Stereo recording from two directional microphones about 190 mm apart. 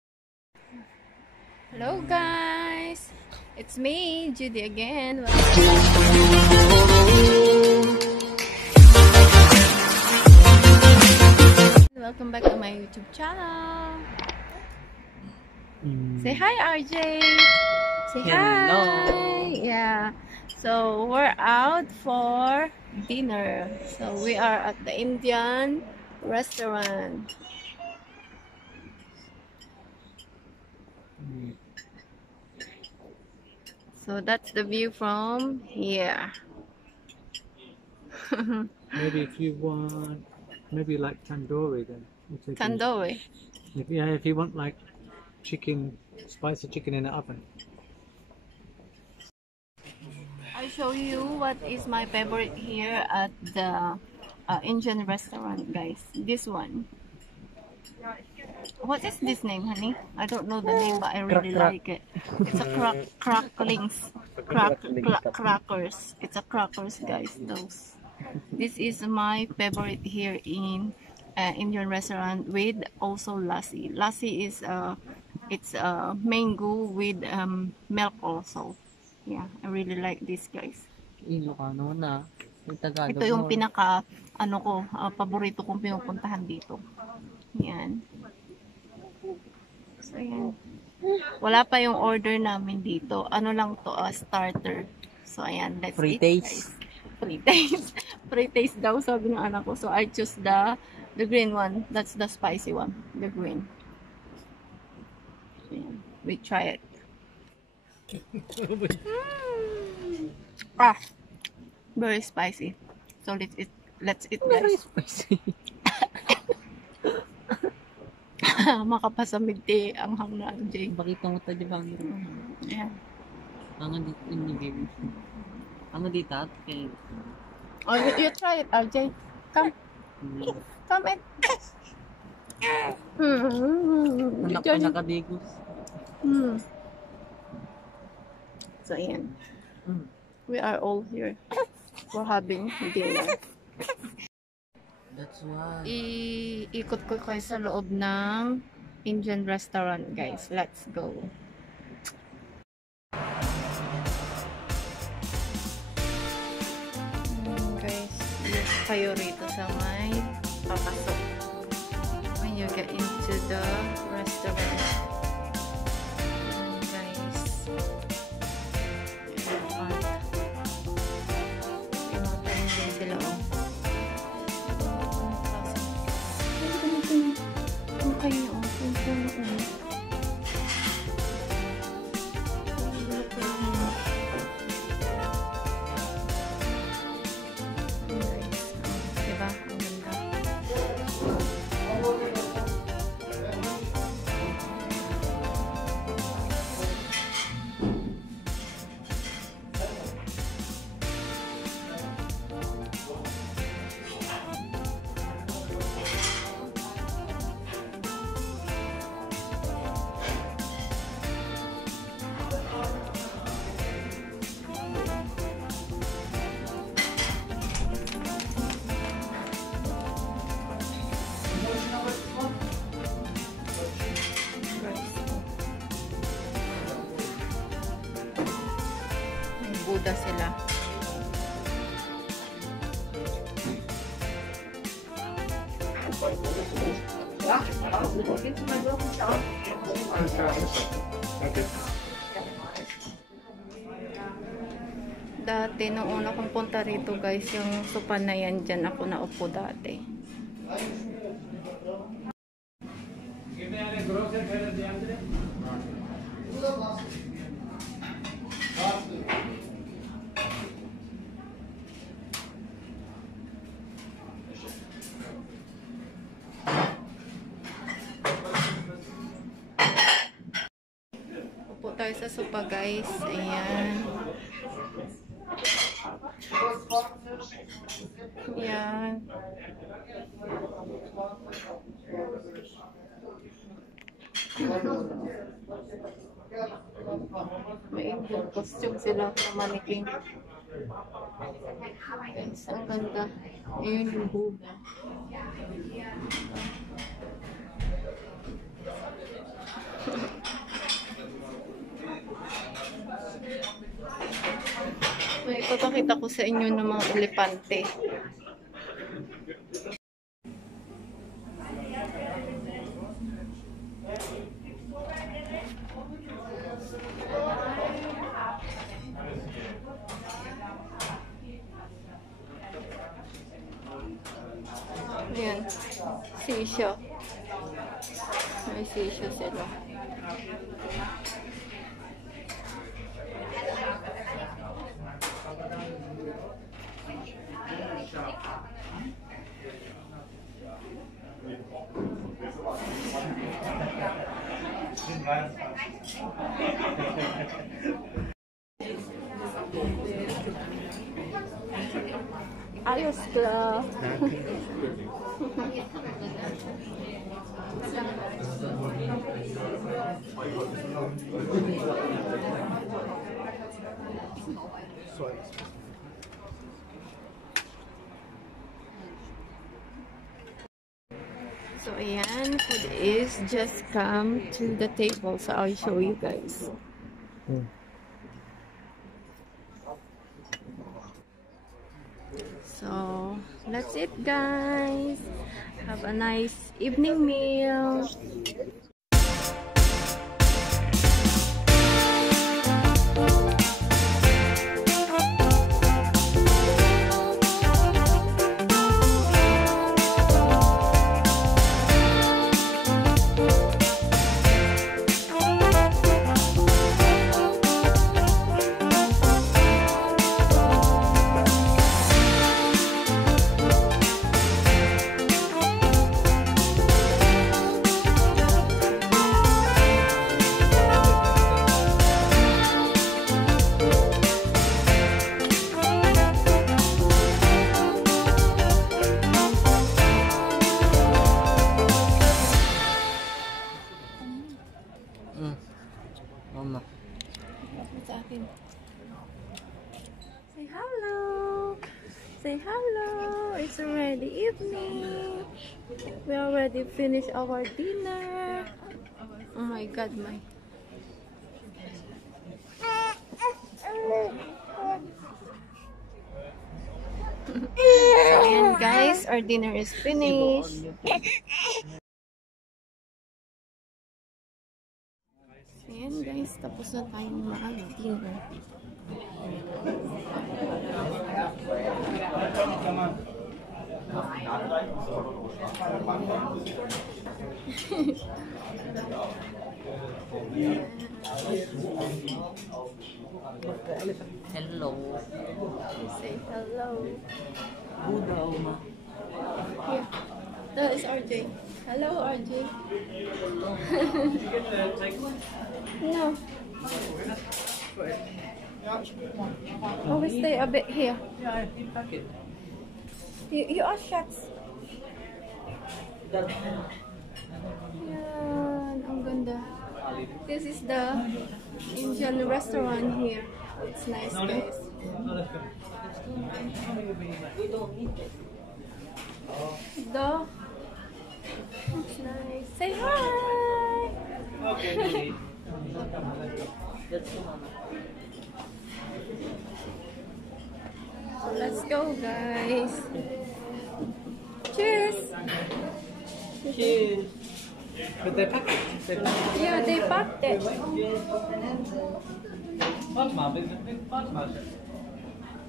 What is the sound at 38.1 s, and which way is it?
Speech, centre (ahead or behind).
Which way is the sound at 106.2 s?
10° right (ahead or behind).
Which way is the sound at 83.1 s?
Centre (ahead or behind).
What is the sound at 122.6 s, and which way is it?
Speech, 5° left (ahead or behind).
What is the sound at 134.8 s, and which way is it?
Speech, 5° right (ahead or behind).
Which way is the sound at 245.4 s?
5° right (ahead or behind).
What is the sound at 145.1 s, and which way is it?
Speech, 50° right (ahead or behind).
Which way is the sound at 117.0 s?
60° right (ahead or behind).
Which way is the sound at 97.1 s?
5° right (ahead or behind).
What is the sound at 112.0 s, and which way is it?
A woman's voice, centre (ahead or behind).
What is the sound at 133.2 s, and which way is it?
Speech, 10° left (ahead or behind).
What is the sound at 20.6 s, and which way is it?
Speech, 5° left (ahead or behind).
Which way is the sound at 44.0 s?
25° right (ahead or behind).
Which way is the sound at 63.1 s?
10° right (ahead or behind).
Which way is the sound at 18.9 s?
20° left (ahead or behind).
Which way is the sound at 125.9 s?
10° right (ahead or behind).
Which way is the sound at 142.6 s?
5° right (ahead or behind).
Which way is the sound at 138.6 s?
15° left (ahead or behind).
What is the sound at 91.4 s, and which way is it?
A woman's voice, 5° right (ahead or behind).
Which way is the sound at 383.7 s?
5° left (ahead or behind).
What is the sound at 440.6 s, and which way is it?
Cat, 10° left (ahead or behind).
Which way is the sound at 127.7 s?
15° left (ahead or behind).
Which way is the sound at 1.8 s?
Centre (ahead or behind).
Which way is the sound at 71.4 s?
Centre (ahead or behind).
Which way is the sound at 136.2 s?
30° left (ahead or behind).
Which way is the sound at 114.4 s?
55° right (ahead or behind).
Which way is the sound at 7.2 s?
Centre (ahead or behind).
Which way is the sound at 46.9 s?
50° left (ahead or behind).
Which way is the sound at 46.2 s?
25° left (ahead or behind).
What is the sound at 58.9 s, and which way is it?
Speech, 5° right (ahead or behind).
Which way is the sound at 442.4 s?
10° left (ahead or behind).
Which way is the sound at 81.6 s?
60° right (ahead or behind).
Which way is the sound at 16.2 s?
5° left (ahead or behind).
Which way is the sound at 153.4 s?
Centre (ahead or behind).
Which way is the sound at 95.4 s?
5° left (ahead or behind).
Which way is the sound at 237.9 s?
Centre (ahead or behind).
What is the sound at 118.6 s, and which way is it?
Speech, centre (ahead or behind).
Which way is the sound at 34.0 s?
5° left (ahead or behind).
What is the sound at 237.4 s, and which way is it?
Music, centre (ahead or behind).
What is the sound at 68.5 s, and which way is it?
Speech, 5° right (ahead or behind).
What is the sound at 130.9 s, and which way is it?
Speech, 15° left (ahead or behind).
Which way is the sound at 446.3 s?
10° left (ahead or behind).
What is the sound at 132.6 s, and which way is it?
Speech, 5° right (ahead or behind).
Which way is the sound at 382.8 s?
5° right (ahead or behind).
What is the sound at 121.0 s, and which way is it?
Speech, 55° right (ahead or behind).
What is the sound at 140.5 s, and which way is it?
Speech, 5° left (ahead or behind).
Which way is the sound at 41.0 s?
25° right (ahead or behind).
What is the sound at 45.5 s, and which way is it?
Speech, 10° left (ahead or behind).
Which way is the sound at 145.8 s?
Centre (ahead or behind).